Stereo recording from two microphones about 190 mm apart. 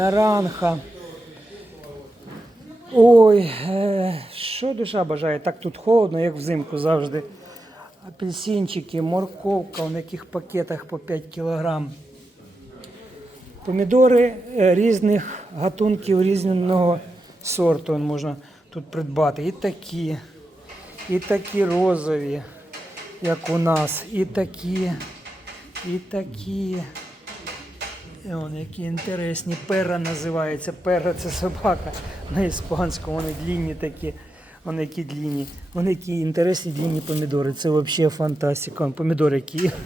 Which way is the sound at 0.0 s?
15° right (ahead or behind).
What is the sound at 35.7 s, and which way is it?
Speech, 15° right (ahead or behind).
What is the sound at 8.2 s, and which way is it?
Speech, 25° right (ahead or behind).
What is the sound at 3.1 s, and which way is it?
Speech, 25° right (ahead or behind).